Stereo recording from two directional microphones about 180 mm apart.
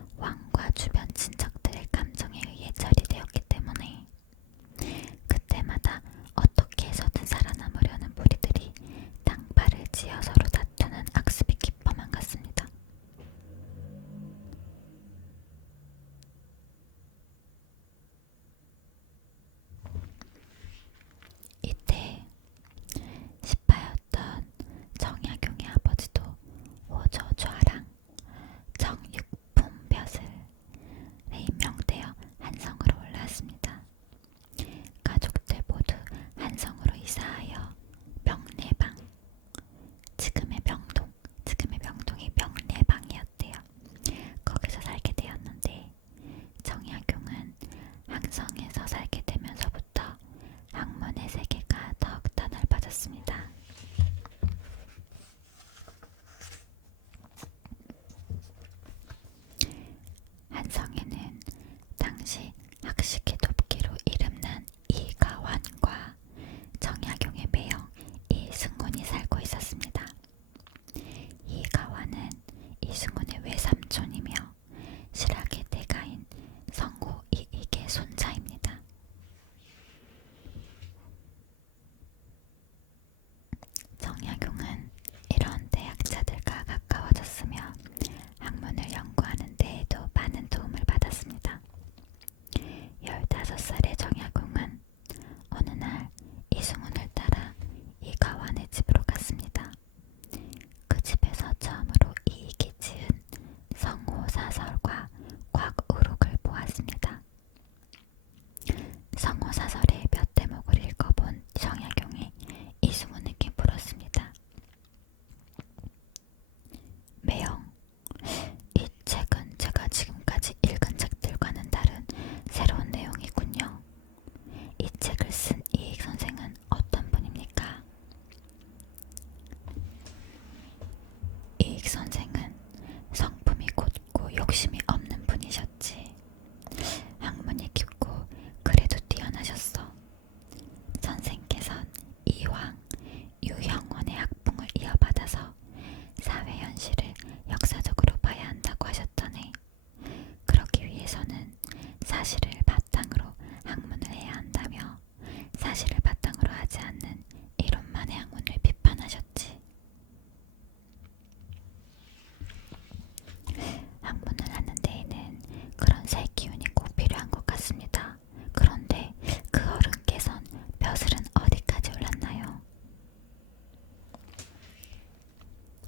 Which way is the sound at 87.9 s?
35° left (ahead or behind).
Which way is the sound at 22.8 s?
40° right (ahead or behind).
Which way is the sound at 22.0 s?
50° right (ahead or behind).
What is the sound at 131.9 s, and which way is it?
Whispering, 50° right (ahead or behind).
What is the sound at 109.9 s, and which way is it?
Whispering, 45° left (ahead or behind).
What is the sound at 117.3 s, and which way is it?
Whispering, 40° left (ahead or behind).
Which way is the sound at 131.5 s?
45° right (ahead or behind).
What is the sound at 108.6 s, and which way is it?
Whispering, 45° left (ahead or behind).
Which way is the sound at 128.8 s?
45° left (ahead or behind).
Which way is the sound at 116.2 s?
35° left (ahead or behind).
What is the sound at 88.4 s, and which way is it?
Whispering, 45° left (ahead or behind).